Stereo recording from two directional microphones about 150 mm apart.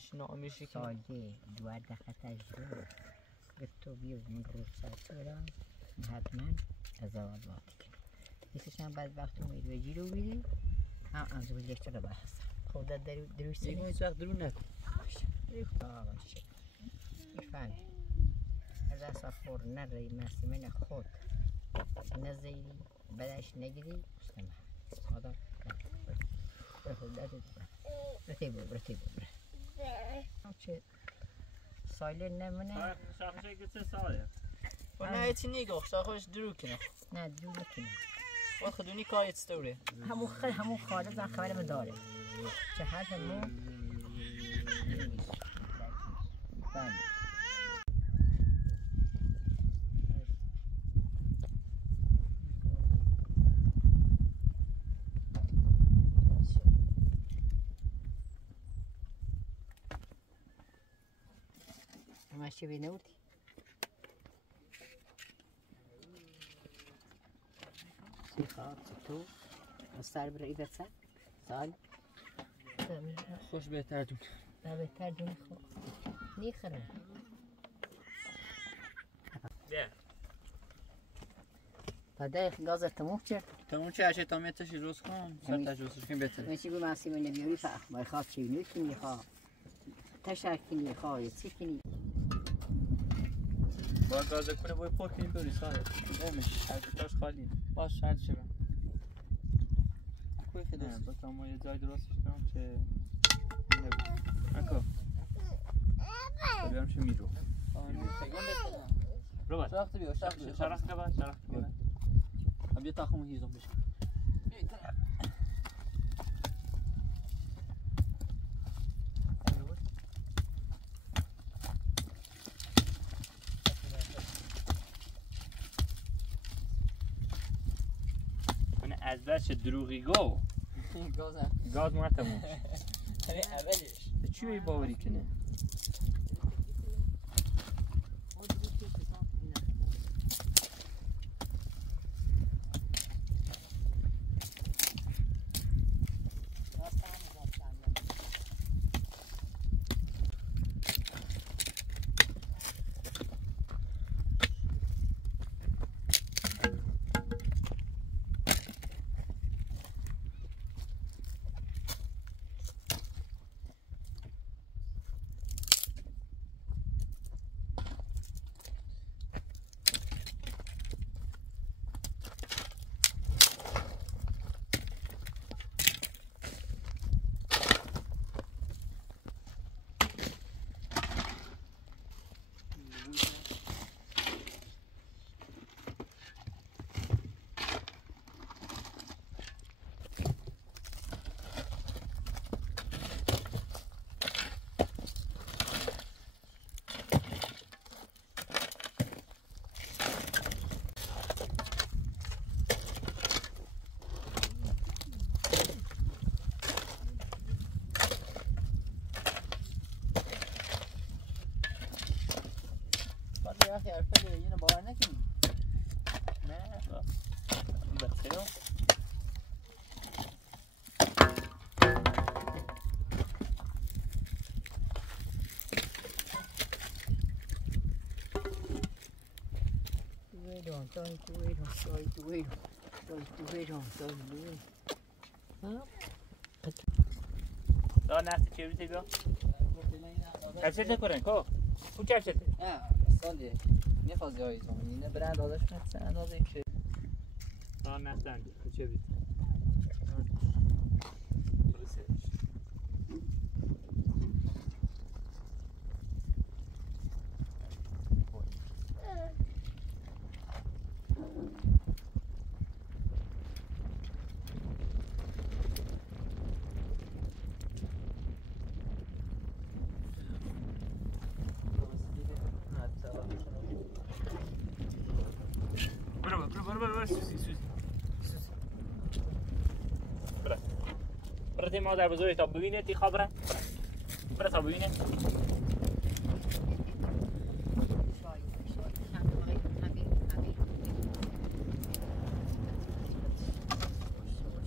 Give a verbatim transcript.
شنو میشه که ساده دو دقیقه تجربه به تو بیاد من روز سرسورم حتما از اول باتی کنم بیسشم بعد وقتی امید و جیرو بیدی هم از روی لشتر رو بحثم خودت دروش سری هیچ وقت درو نکن ای خدا باشه میفهمی از اصافور نری مسیمن خود نزیدی بدش نگیری استمع ساده به خودت برتی برو برتی برو چه سایله نمونه شاخشه که چه ساله نه ایتی نگاه شاخش درو کنه نه درو نکنه و خودونی کاریت ستوره همون خیلی همون خالد زن خبرم داره چه حد همون بله همش بینه بودی سیخات تو مستر برای ایدت سر سال خوش بهتر دون نه بهتر دون خو نیخره بیا پدای گاز تموم کرد تموم چه اشه تامیتش روز کن سر تجربهش کن بهتره میشه به مسیم نبیاری فخ باید خواه چی نکنی خواه تشکنی خواه چی کنی با گاز کنه باید پر کنیم بری ساله نمیشه هرکتاش خالی باش شرد شبم کوی خیلی است با تا ما یه جای درستش کنم که نبود اکا بیارم چه میرو رو باید شرخت بیا شرخت بیا شرخت بیا شرخت بیا بیا تا خمون هیزم بشم از بچه دروغی گو گاز گاز ما تموم همه اولش چی باوری کنه یا خیلی فعلی اینو باور نکنی نه بسیار Tuveron, todos tuvieron, todos tuvieron, todos tuvieron, todos tuvieron. Da nasıl çevirdi bu? Hepsini koyun, ko. Bu hepsini. Ha, sali. Ne fazla ayız ama yine brand adaş mesela adı iki. Da nasıl çevirdi? Burası. برای مادر بزرگی تا ببینه تی خبره برای تا ببینه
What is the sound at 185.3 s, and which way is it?
Patter, 45° left (ahead or behind).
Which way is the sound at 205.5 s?
40° left (ahead or behind).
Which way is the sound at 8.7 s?
Centre (ahead or behind).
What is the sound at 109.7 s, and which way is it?
Speech, 25° left (ahead or behind).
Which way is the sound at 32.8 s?
20° right (ahead or behind).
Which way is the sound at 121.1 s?
5° left (ahead or behind).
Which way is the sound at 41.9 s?
15° right (ahead or behind).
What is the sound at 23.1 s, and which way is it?
Speech, 10° left (ahead or behind).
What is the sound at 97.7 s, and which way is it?
Speech, 55° left (ahead or behind).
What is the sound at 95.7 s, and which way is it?
Speech, 25° left (ahead or behind).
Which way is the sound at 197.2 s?
5° left (ahead or behind).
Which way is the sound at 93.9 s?
25° left (ahead or behind).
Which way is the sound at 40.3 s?
5° left (ahead or behind).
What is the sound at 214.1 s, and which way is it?
Chop, 10° left (ahead or behind).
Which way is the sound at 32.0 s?
10° left (ahead or behind).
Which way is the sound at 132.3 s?
35° left (ahead or behind).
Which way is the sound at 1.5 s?
10° left (ahead or behind).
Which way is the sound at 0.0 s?
50° left (ahead or behind).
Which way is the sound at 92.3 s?
25° left (ahead or behind).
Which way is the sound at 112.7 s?
5° left (ahead or behind).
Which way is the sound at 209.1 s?
15° right (ahead or behind).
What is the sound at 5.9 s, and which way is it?
Speech, 5° left (ahead or behind).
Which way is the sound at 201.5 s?
25° right (ahead or behind).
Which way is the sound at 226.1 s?
55° left (ahead or behind).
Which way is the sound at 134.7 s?
5° right (ahead or behind).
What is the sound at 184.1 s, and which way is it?
Coin, 40° left (ahead or behind).